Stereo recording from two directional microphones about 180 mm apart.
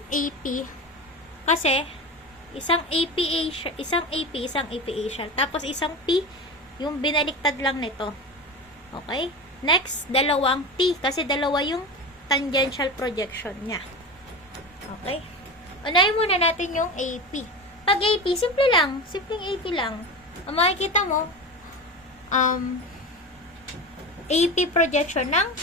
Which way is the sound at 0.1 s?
45° left (ahead or behind).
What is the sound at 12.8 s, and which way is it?
Speech, 20° left (ahead or behind).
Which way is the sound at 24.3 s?
40° left (ahead or behind).